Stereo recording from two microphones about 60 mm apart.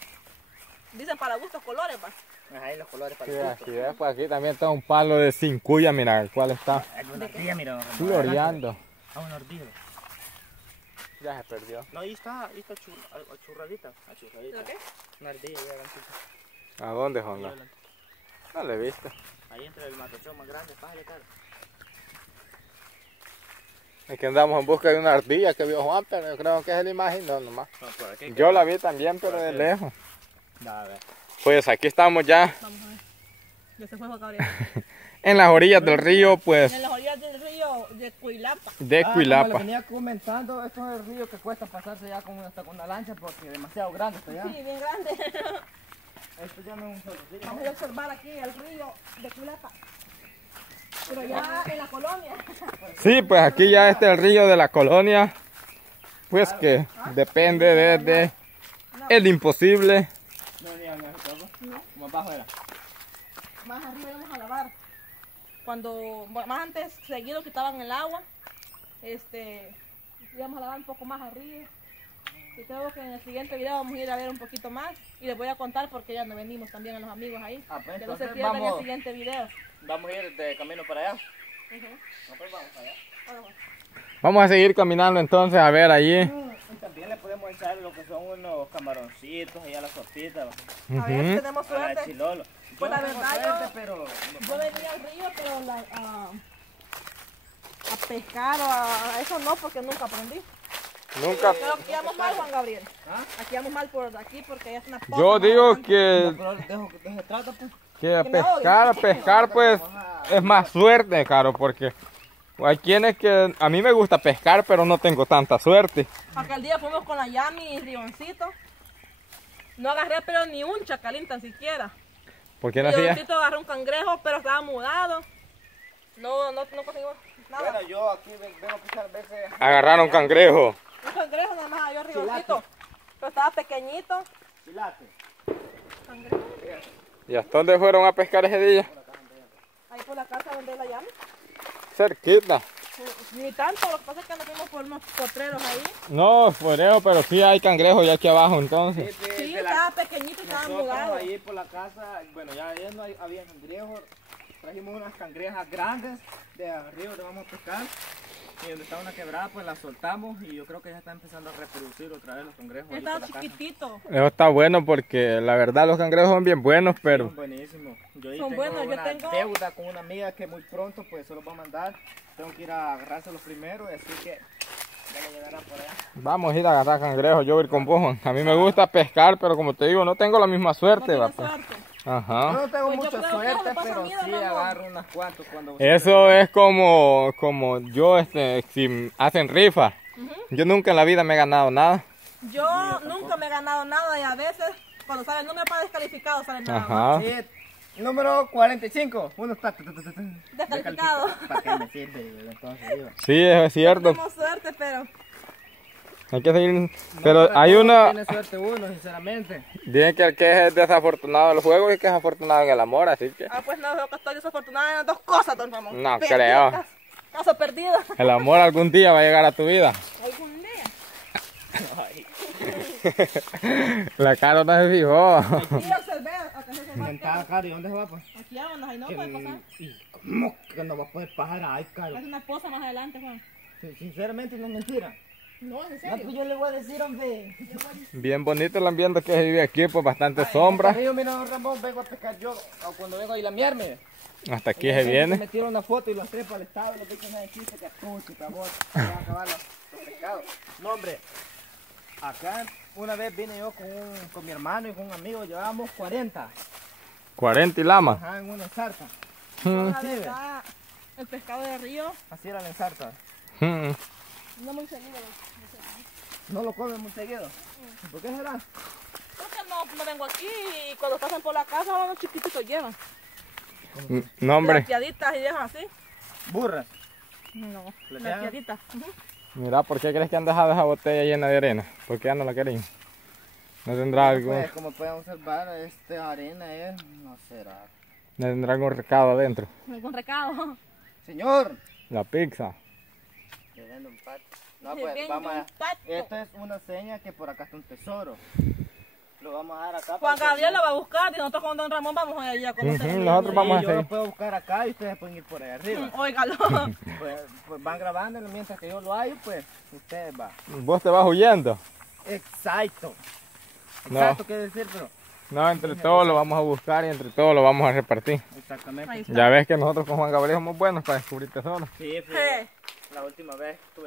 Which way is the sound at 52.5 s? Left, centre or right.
Right.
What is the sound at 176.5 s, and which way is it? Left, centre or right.
Speech, left.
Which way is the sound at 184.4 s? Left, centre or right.
Left.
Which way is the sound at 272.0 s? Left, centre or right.
Right.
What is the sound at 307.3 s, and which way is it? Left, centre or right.
Speech, right.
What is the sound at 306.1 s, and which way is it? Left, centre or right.
Speech, centre.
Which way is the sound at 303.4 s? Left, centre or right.
Right.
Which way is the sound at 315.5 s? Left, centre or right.
Centre.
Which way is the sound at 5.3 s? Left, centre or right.
Right.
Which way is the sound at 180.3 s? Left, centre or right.
Left.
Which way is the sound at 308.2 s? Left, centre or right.
Right.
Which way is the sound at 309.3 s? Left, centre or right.
Right.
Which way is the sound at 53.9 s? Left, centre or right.
Right.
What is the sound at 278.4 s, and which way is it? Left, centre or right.
Speech, left.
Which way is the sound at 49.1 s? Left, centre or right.
Right.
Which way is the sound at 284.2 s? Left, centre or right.
Centre.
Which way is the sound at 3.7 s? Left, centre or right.
Right.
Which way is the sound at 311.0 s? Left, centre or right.
Right.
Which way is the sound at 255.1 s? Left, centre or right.
Centre.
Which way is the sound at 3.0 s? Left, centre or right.
Right.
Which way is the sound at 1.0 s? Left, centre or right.
Centre.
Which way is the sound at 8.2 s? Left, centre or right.
Right.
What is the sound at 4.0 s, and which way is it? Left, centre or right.
Speech, right.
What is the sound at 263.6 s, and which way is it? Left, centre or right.
Speech, centre.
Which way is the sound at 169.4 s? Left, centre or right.
Centre.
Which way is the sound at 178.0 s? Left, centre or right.
Centre.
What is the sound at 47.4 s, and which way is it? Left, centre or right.
Speech, centre.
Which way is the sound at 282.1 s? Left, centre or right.
Right.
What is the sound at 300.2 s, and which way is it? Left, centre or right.
Speech, centre.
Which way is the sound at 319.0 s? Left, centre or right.
Centre.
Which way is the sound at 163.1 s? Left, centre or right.
Right.